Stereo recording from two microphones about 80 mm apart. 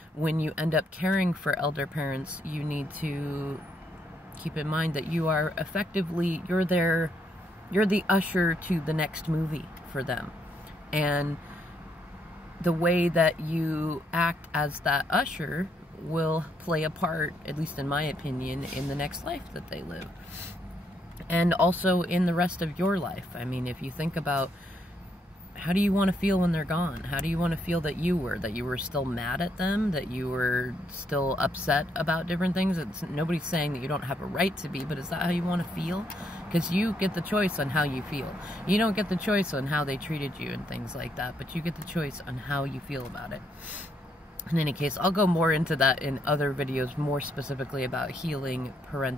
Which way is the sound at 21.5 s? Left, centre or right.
Right.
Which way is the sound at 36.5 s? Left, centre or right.
Centre.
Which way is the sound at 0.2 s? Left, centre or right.
Centre.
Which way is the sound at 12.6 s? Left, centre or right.
Centre.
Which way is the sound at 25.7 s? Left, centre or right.
Centre.